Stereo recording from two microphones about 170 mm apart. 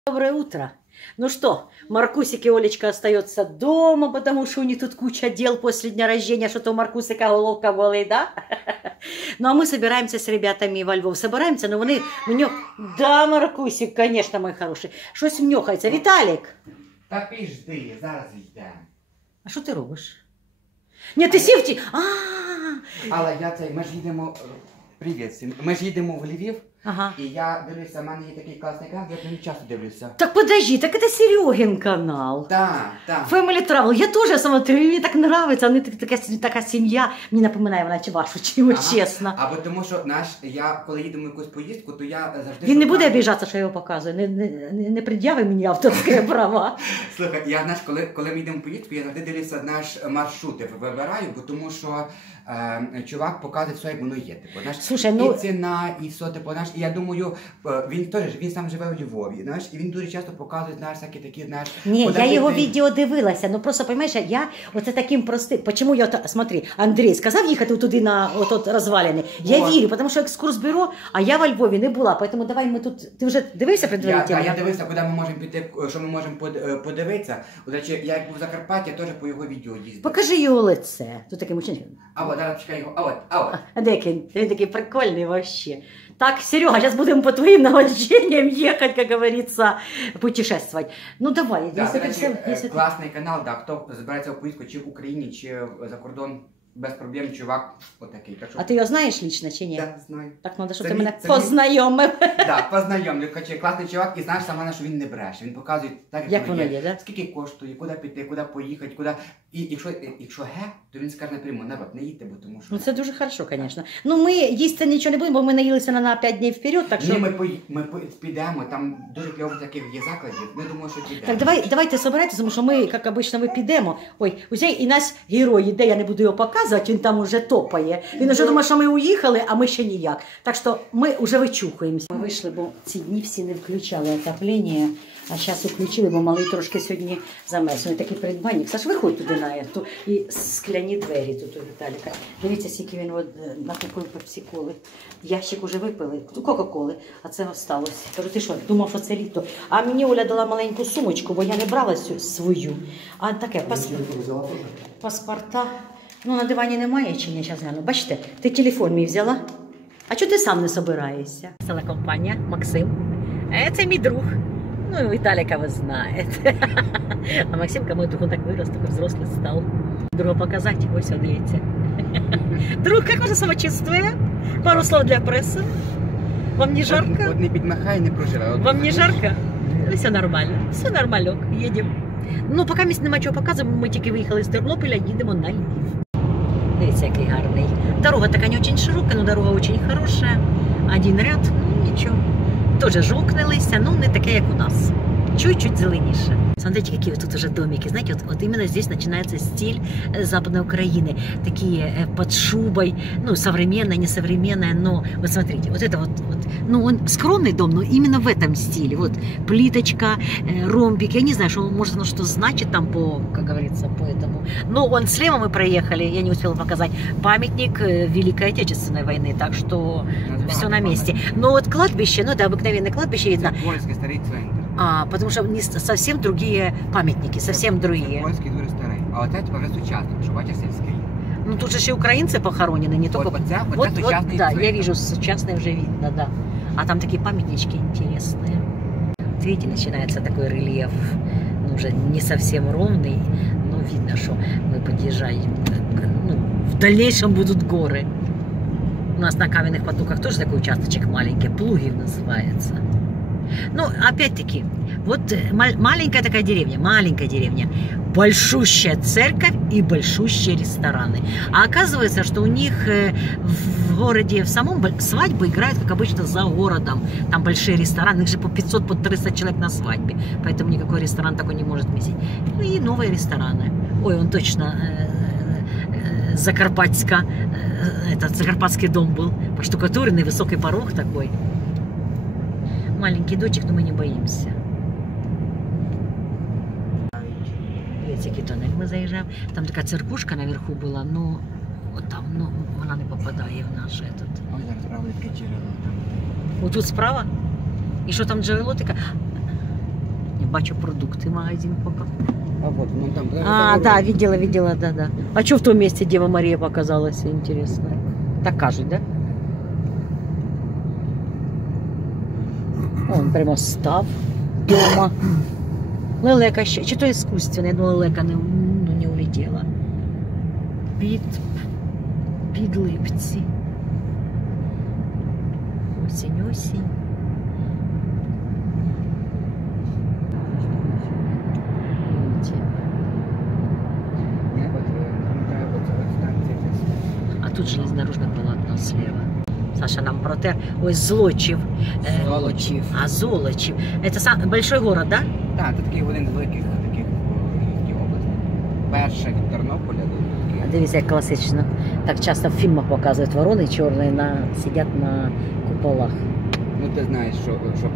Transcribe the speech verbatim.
Доброе утро! Ну что, Маркусик и Олечка остаются дома, потому что у них тут куча дел после дня рождения, что-то у Маркусика головка болит, да? Ну а мы собираемся с ребятами во Львов. Собираемся, но вони мнё... Да, Маркусик, конечно, мой хороший. Щось мнёхається. Віталік! Та пізди, зараз йдемо. А що ти робиш? Ні, ти сів ті... Але я цей, ми ж їдемо... Привіт всім. Ми ж їдемо в Львів. Ага. І я дивлюся, в мене є такий класний канал, я не часто дивлюся. Так подожди, так это Серегин канал. Да, да. Family Travel. Я тоже смотрю, мне так нравится, они такая, такая семья, мені напоминає вона вашу, чому ага. чесно. Або тому, що наш, я, коли їдемо в якусь поїздку, то я завжди... Він не буде обіжатися, що я його показую, не, не, не пред'яви мені авторські права. Слухай, я, знаєш, коли, коли ми йдемо в поїздку, я завжди дивлюся наш маршрут, вибираю, бо тому що е, чувак показує все, як воно є. Типу, знаєш, слушай, ну... І ціна, і все, типу, знаєш, і я думаю, він теж, він сам живе у Львові, знаєш, і він дуже часто показує, знаєш, всякі такі, знаєш... Ні, я його ти... відео дивилася, ну просто, розумієш, я оце таким простим, чому я, смотри, Андрій сказав їхати туди на от розвалини, я вот. Вірю, тому що екскурсбюро, а я во Львові не була, тому давай ми тут, ти вже дивився предварительно? Я, я дивився, куди ми можемо піти, що ми можемо подивитися, до речі, я як був в Закарпатті, я теж по його відео їздив. Покажи його лице, тут такий мужчина. А от, зараз чекай його, а от, а от. А де він, він такий прикольний вообще. Так, Серега, сейчас будем по твоим наводчениям ехать, как говорится, путешествовать. Ну давай, да, если ты все... Если классный ты... канал, да, кто забирается в поездку, чи в Украине, чи за кордон, без проблем, чувак, вот такой. Так, а ты ее знаешь лично, чи нет? Да, знаю. Так, надо, чтобы ты меня познайомив. Да, познайомив. Класний чувак, і знаєш, саме, що він не бреше. Він показує так, як воно є, да? Скільки коштує, куди піти, куди поїхати, куди... І якщо, якщо ге, то він скаже напряму, народ, не їдьте, бо тому що... Ну це дуже хорошо, звісно. Ну ми їсти нічого не будемо, бо ми наїлися на п'ять днів вперед, так що... Ні, ми, пої... ми підемо, там дуже кльово таких є закладів, ми думаємо, що підемо. Так, давай, давайте собирайтеся, тому що ми, як обично, ми підемо. Ой, ось і наш герой іде, я не буду його показувати, він там уже топає. Він вже думає, що ми уїхали, а ми ще ніяк. Так що ми вже вичухуємося. Ми вийшли, бо ці дні всі не включали отоплення, а зараз включили, бо малий трошки сьогодні замерз. Він такий придбанник. Саш, виходь туди на ету. І скляні двері тут у Віталіка. Дивіться, скільки він от, накупив пепсі-коли. Ящик уже випили. Кока-коли. А це осталось. Кажу, ти що, думав, що це літо. А мені Оля дала маленьку сумочку, бо я не брала свою. А таке, пас... паспорта. Ну, на дивані немає, чи ні, зараз гляну. Бачите, ти телефон мій взяла. А чого ти сам не собираєшся? Це компанія, Максим. Це мій друг. Ну, Виталика вы знаете. А Максимка мой друг, он так вырос, такой взрослый стал. Друга показать, ось, дивіться. Друг, как ваше самочувствие? Пару слов для прессы. Вам не жарко? Вот не підмахай, не проживай. Вам не жарко? Ну, все нормально. Все нормально, едем. Ну, поки місць нема чого показувати, ми тільки виїхали з Тернополя, їдемо на Львів. Дивіться, який гарний. Дорога така не дуже широка, но дорога дуже хороша. Один ряд, ну нічого. Тоже жовтне листя, ну не таке, як у нас. Чуть-чуть зеленіше. Смотрите, какие вот тут уже домики. Знаете, вот, вот именно здесь начинается стиль Западной Украины. Такие под шубой, ну, современная, несовременная, но вот смотрите, вот это вот, вот, ну, он скромный дом, но именно в этом стиле. Вот плиточка, ромбик, я не знаю, что, может, оно что значит там по, как говорится, по этому. Но он слева мы проехали, я не успела показать, памятник Великой Отечественной войны, так что Назвал, все на месте. Но вот кладбище, ну, это обыкновенное кладбище, видно. А, потому что не совсем другие памятники, совсем другие. Польский двор старый. А вот это уже сучасный, что батя сельский. Ну тут же еще украинцы похоронены, не только... Вот, вот, вот, вот да, я вижу, сучасные уже видно, да. А там такие памятнички интересные. Вот видите, начинается такой рельеф, ну, уже не совсем ровный, но видно, что мы подъезжаем, ну, в дальнейшем будут горы. У нас на каменных потоках тоже такой участочек маленький, Плугів называется. Ну, опять-таки, вот маленькая такая деревня, маленькая деревня, большущая церковь и большущие рестораны. А оказывается, что у них в городе, в самом свадьбы играют, как обычно, за городом. Там большие рестораны, их же по пятьсот, по триста человек на свадьбе. Поэтому никакой ресторан такой не может вместить. Ну и новые рестораны. Ой, он точно... Закарпатска, этот Закарпатский дом был, поштукатуренный, высокий порог такой. Маленький дочек, но мы не боимся. Видите, какой тоннель мы заезжаем. Там такая церквушка наверху была, но вот там, ну, она не попадает в наш этот. Вот тут справа? И что там джерело таке? Я бачу продукты, магазин пока. А вот, ну там. А, да, видела, видела, да, да. А что в том месте Дева Мария показалась, интересно? Так кажут, да? Он прямо став дома. Лелека ще. Чи то искусственное, но лелека не, ну, не улетела. Під, під Липці. Осінь, осінь. А тут железнодорожное полотно слева. Саша нам протер. Ой, Злочів. Золочів. А, Золочів. Это сам, большой город, да? Так, це такий один з великих таких областей. Перший від Тернополя до... А дивіться, як класично. Так часто в фільмах показують ворони чорні, на, сидять на куполах. Ну ти знаєш, що, що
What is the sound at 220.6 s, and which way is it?
Speech, 5° left (ahead or behind).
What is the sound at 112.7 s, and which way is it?
Speech, 30° right (ahead or behind).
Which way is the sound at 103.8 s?
Centre (ahead or behind).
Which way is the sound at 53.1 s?
5° left (ahead or behind).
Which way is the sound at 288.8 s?
5° left (ahead or behind).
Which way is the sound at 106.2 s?
25° right (ahead or behind).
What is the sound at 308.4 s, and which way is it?
Speech, centre (ahead or behind).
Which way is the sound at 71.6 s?
15° left (ahead or behind).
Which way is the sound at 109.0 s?
Centre (ahead or behind).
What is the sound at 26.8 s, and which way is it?
Speech, 15° right (ahead or behind).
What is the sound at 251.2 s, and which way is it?
Speech, 5° left (ahead or behind).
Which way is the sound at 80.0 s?
20° left (ahead or behind).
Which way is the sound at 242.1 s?
5° left (ahead or behind).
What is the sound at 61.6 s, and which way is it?
Speech, 10° right (ahead or behind).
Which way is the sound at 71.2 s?
Centre (ahead or behind).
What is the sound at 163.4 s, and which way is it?
Speech, 5° right (ahead or behind).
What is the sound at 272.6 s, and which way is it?
Speech, 5° left (ahead or behind).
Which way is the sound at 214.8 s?
5° left (ahead or behind).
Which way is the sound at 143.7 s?
5° left (ahead or behind).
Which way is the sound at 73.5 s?
10° left (ahead or behind).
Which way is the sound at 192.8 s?
5° left (ahead or behind).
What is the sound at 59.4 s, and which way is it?
Speech, centre (ahead or behind).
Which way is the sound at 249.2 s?
5° left (ahead or behind).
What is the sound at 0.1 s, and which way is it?
Speech, 10° right (ahead or behind).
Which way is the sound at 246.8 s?
5° left (ahead or behind).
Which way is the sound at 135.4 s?
25° left (ahead or behind).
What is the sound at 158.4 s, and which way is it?
A woman's voice, 15° right (ahead or behind).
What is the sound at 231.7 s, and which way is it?
Speech, 15° left (ahead or behind).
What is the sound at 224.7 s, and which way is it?
Speech, 15° left (ahead or behind).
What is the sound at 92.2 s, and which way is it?
Speech, 25° right (ahead or behind).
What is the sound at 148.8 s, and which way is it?
A woman's voice, 15° left (ahead or behind).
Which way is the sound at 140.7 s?
Centre (ahead or behind).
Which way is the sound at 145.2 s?
15° left (ahead or behind).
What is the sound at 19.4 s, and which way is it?
Speech, 10° right (ahead or behind).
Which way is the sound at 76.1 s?
40° right (ahead or behind).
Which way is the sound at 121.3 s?
25° right (ahead or behind).